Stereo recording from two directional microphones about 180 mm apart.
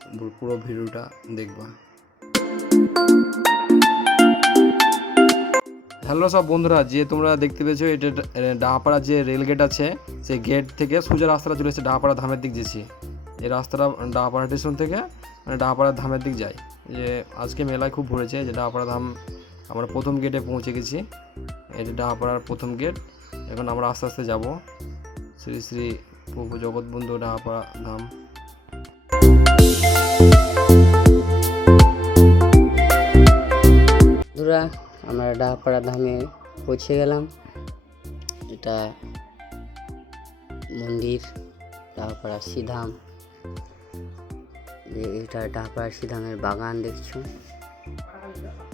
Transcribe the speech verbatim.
পুরো ভিডিওটা দেখবা। হ্যালো সব বন্ধুরা, যে তোমরা দেখতে পেয়েছো এটা ডাহাপাড়া যে রেল গেট আছে, সেই গেট থেকে সোজা রাস্তাটা চলে এসেছে ডাহাপাড়া ধামের দিক যেছি। এই রাস্তাটা ডাহাপাড়া স্টেশন থেকে মানে ডাহাপাড়া ধামের দিক যায়। যে আজকে মেলায় খুব ভরেছে। যে ডাহাপাড়া ধাম আমরা প্রথম গেটে পৌঁছে গেছি। এটা ডাহাপাড়ার প্রথম গেট। এখন আমরা আস্তে আস্তে যাব শ্রী শ্রী প্রভু জগৎবন্ধু ডাহাপাড়া ধাম। বন্ধুরা, আমরা ডাহাপাড়া ধামে পৌঁছে গেলাম। এটা মন্দির ডাহাপাড়া শ্রীধাম। এটা ডাহাপাড়া শ্রীধামের বাগান দেখছো।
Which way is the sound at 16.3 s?
30° left (ahead or behind).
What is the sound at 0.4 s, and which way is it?
Speech, 25° left (ahead or behind).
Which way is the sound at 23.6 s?
30° left (ahead or behind).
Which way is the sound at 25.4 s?
25° left (ahead or behind).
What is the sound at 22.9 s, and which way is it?
Music, centre (ahead or behind).